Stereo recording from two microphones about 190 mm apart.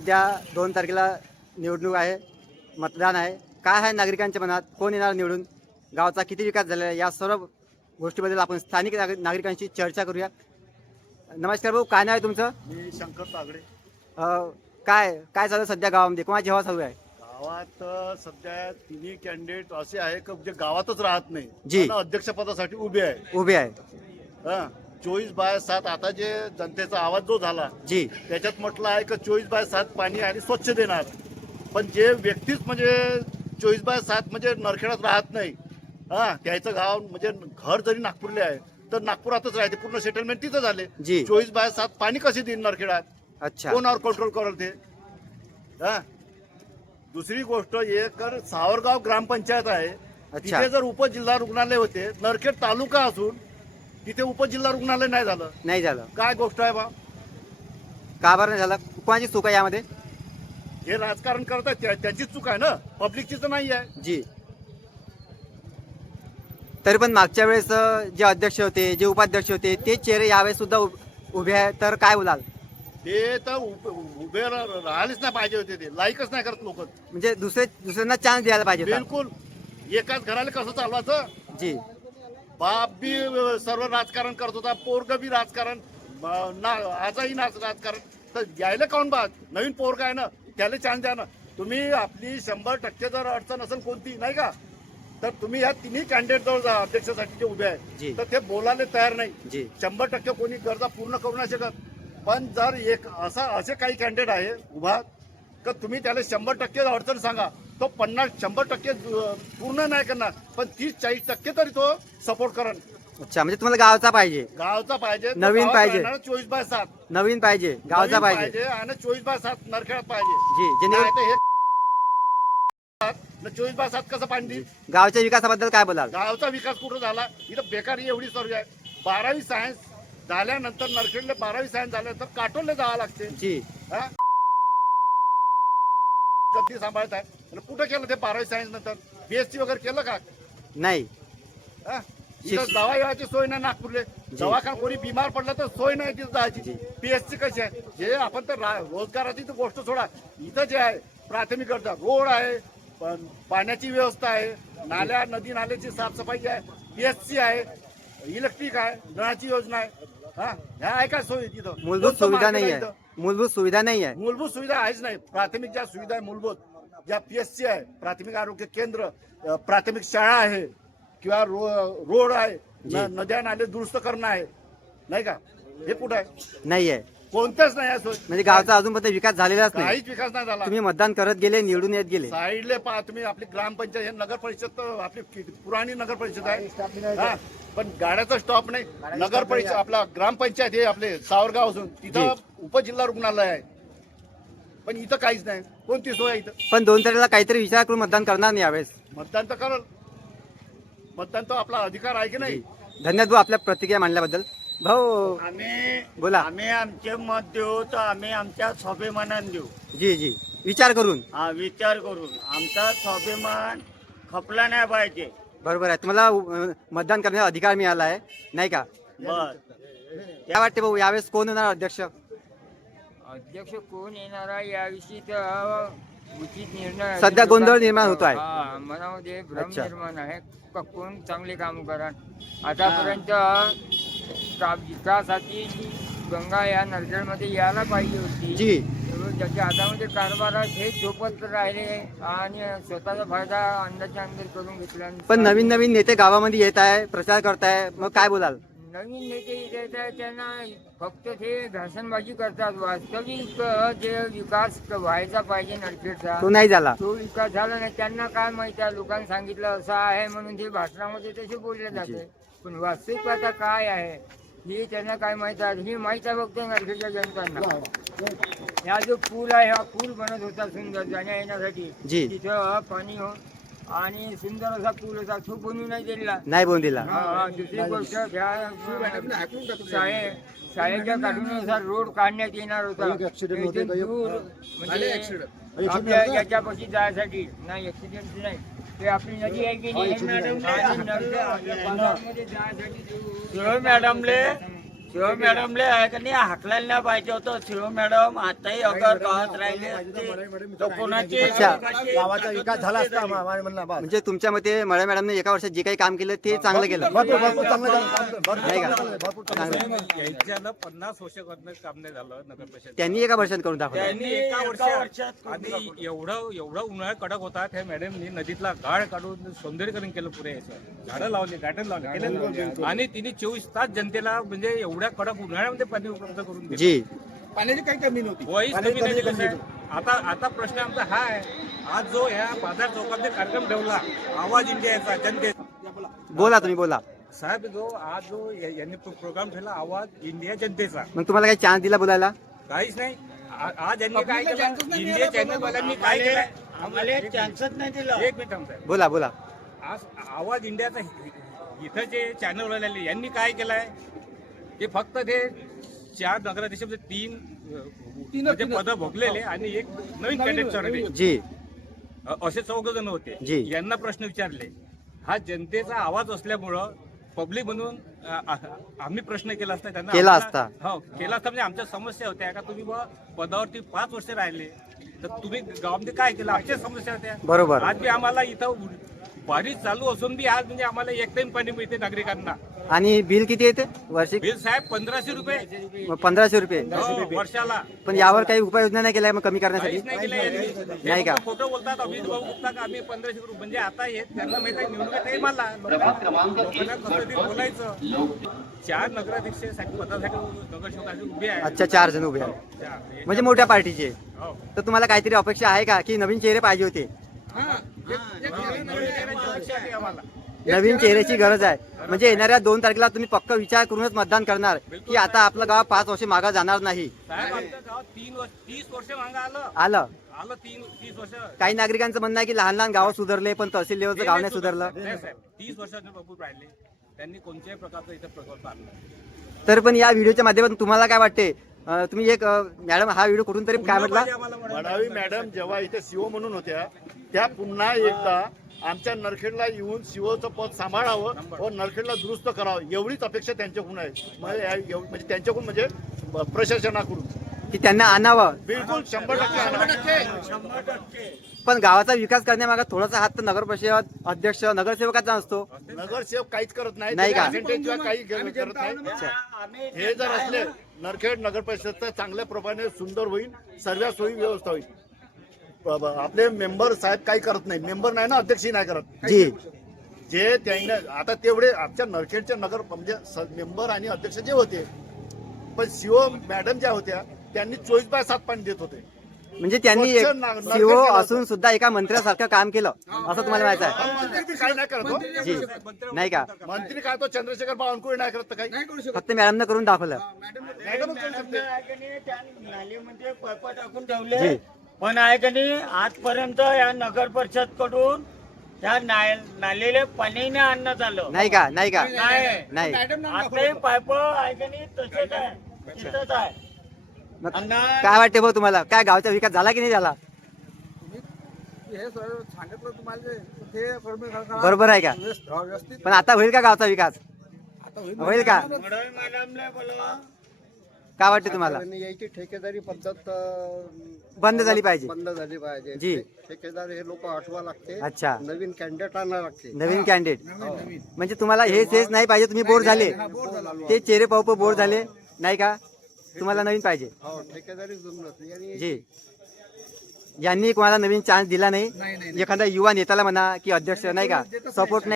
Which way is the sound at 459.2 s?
65° right (ahead or behind).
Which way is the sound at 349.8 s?
15° left (ahead or behind).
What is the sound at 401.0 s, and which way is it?
Speech, 5° left (ahead or behind).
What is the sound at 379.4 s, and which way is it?
A man's voice, 10° left (ahead or behind).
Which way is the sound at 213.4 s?
5° left (ahead or behind).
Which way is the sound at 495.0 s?
Centre (ahead or behind).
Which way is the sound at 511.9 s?
Centre (ahead or behind).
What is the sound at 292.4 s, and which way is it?
Speech, 50° left (ahead or behind).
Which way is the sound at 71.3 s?
5° left (ahead or behind).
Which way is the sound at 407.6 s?
45° right (ahead or behind).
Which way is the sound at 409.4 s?
60° right (ahead or behind).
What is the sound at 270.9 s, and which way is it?
Speech, 5° right (ahead or behind).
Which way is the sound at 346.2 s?
50° right (ahead or behind).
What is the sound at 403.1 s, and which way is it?
A man's voice, 5° left (ahead or behind).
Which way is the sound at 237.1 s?
10° left (ahead or behind).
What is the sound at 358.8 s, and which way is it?
A man's voice, 5° left (ahead or behind).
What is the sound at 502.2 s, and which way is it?
Speech, 10° right (ahead or behind).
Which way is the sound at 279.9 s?
10° left (ahead or behind).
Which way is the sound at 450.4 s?
65° right (ahead or behind).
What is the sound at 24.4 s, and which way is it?
Speech, 5° left (ahead or behind).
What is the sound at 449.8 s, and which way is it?
Speech, 50° right (ahead or behind).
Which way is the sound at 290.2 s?
60° right (ahead or behind).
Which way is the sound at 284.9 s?
55° right (ahead or behind).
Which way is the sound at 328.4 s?
5° left (ahead or behind).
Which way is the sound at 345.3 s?
Centre (ahead or behind).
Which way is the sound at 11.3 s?
5° left (ahead or behind).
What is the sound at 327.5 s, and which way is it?
A man's voice, 40° right (ahead or behind).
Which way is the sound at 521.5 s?
5° left (ahead or behind).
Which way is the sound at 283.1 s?
30° left (ahead or behind).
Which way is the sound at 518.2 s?
10° left (ahead or behind).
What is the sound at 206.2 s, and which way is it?
Speech, 5° left (ahead or behind).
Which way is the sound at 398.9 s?
10° left (ahead or behind).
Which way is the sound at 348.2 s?
10° right (ahead or behind).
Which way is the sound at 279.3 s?
60° right (ahead or behind).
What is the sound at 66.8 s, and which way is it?
Speech, centre (ahead or behind).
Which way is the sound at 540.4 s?
10° left (ahead or behind).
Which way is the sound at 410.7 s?
10° left (ahead or behind).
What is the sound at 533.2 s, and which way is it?
A man's voice, 60° left (ahead or behind).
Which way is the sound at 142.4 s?
5° left (ahead or behind).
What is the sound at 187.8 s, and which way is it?
Speech, 10° left (ahead or behind).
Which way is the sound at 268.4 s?
50° right (ahead or behind).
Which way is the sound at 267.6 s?
50° right (ahead or behind).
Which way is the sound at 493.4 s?
60° right (ahead or behind).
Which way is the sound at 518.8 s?
60° left (ahead or behind).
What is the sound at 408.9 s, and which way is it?
Speech, 55° right (ahead or behind).